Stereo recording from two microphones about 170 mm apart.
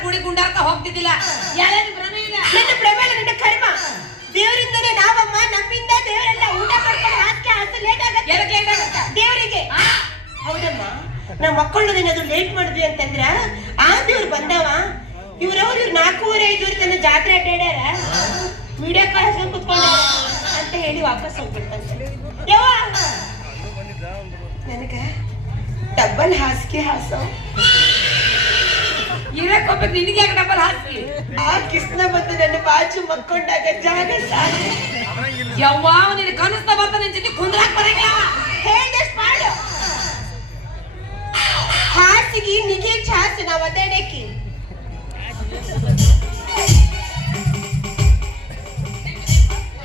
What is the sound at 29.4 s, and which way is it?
A woman's voice, 35° left (ahead or behind).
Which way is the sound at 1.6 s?
35° left (ahead or behind).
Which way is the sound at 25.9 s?
35° left (ahead or behind).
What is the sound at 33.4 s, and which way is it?
A woman's voice, 35° left (ahead or behind).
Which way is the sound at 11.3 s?
35° left (ahead or behind).